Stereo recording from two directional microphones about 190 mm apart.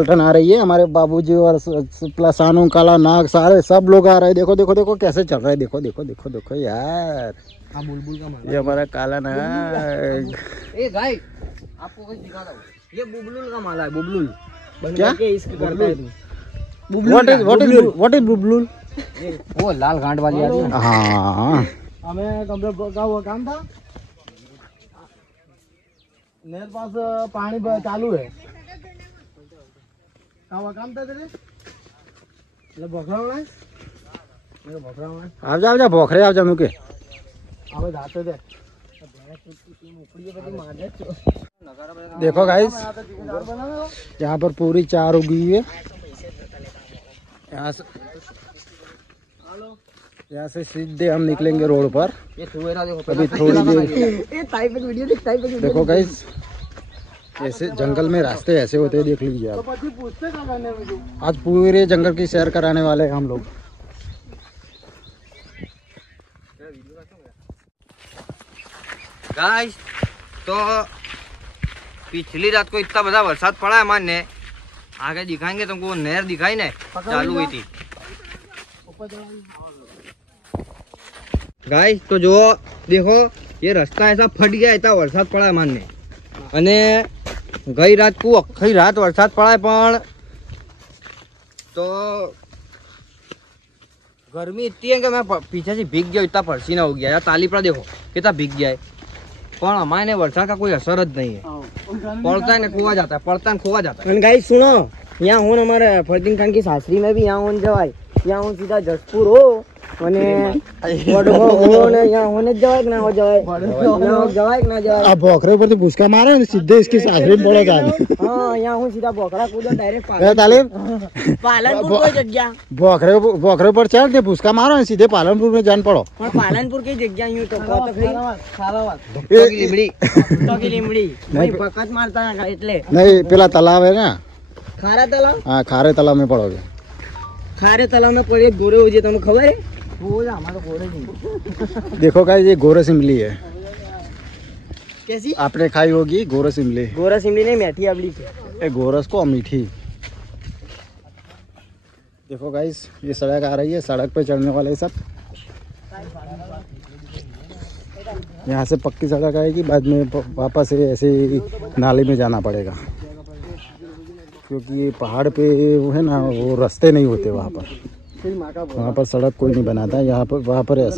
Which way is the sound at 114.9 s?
40° left (ahead or behind).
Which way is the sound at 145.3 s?
5° left (ahead or behind).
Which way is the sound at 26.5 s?
Centre (ahead or behind).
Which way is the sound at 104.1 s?
45° left (ahead or behind).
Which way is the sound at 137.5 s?
55° left (ahead or behind).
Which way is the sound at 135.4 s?
25° left (ahead or behind).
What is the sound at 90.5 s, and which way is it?
Walk, 30° left (ahead or behind).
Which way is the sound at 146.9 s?
10° left (ahead or behind).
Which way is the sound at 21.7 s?
15° left (ahead or behind).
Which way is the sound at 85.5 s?
40° left (ahead or behind).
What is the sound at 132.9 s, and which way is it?
A man's voice, 15° left (ahead or behind).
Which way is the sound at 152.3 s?
5° left (ahead or behind).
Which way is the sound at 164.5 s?
15° left (ahead or behind).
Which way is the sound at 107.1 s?
Centre (ahead or behind).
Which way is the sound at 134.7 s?
55° left (ahead or behind).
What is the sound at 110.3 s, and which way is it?
Speech, 10° right (ahead or behind).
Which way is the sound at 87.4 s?
30° left (ahead or behind).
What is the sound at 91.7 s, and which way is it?
Speech, 20° left (ahead or behind).